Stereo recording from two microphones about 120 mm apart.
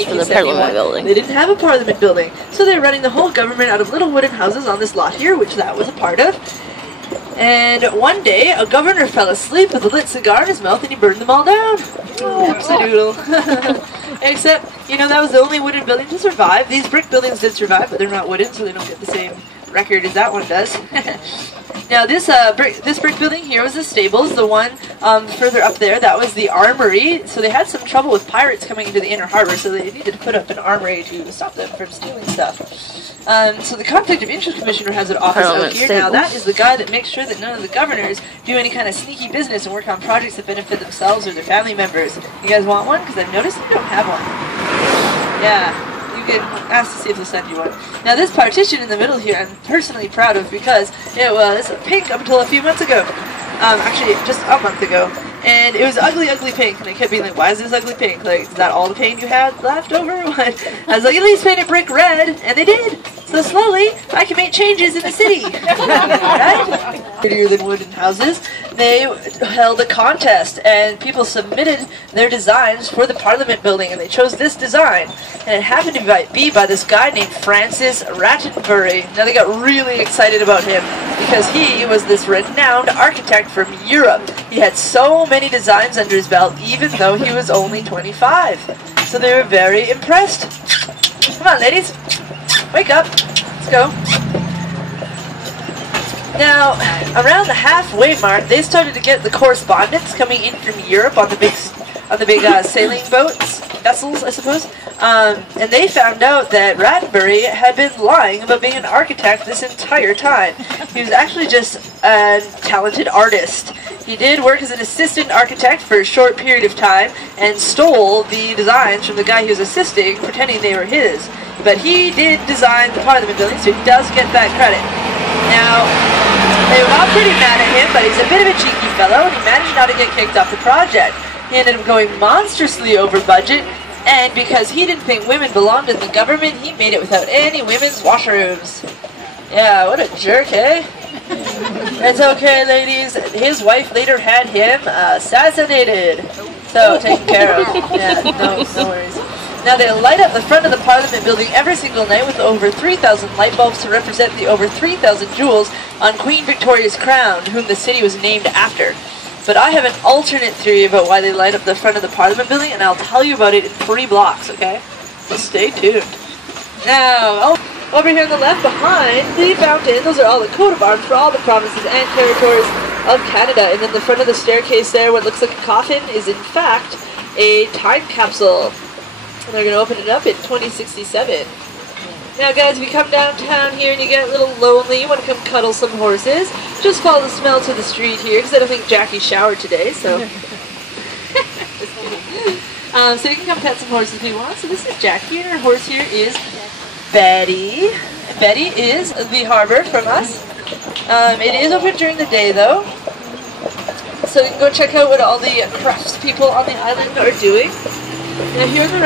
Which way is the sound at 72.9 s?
30° left (ahead or behind).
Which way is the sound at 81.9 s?
25° left (ahead or behind).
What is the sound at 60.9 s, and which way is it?
A woman's voice, 30° left (ahead or behind).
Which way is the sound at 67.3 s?
55° left (ahead or behind).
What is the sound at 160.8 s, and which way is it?
Speech, 30° left (ahead or behind).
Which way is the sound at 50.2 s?
35° left (ahead or behind).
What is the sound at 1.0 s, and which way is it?
A woman's voice, 35° left (ahead or behind).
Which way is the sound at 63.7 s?
30° left (ahead or behind).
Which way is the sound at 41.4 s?
45° left (ahead or behind).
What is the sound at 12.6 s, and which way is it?
A woman's voice, 35° left (ahead or behind).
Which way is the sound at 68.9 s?
35° left (ahead or behind).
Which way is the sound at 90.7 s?
25° left (ahead or behind).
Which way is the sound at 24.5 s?
35° left (ahead or behind).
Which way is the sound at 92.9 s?
25° left (ahead or behind).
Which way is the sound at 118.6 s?
20° left (ahead or behind).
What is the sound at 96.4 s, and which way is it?
Speech, 30° left (ahead or behind).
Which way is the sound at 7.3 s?
35° left (ahead or behind).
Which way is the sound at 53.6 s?
5° right (ahead or behind).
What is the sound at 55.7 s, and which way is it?
A woman's voice, 30° left (ahead or behind).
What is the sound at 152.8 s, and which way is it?
Speech, 30° left (ahead or behind).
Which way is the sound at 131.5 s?
25° left (ahead or behind).